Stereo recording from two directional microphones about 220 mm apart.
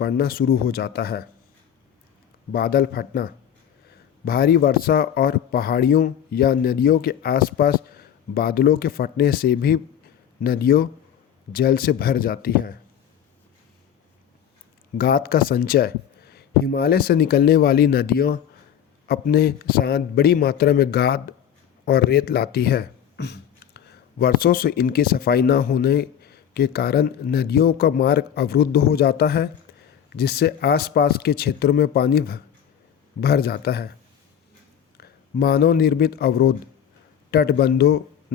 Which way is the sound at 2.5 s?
45° left (ahead or behind).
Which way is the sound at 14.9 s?
40° left (ahead or behind).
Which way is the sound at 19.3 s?
45° left (ahead or behind).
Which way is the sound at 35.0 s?
45° left (ahead or behind).